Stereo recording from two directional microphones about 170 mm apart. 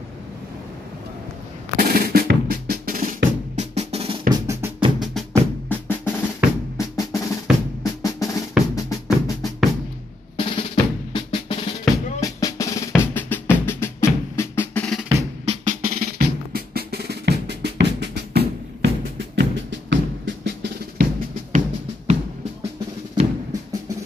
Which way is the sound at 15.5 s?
40° right (ahead or behind).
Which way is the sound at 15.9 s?
60° right (ahead or behind).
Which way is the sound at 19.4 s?
90° right.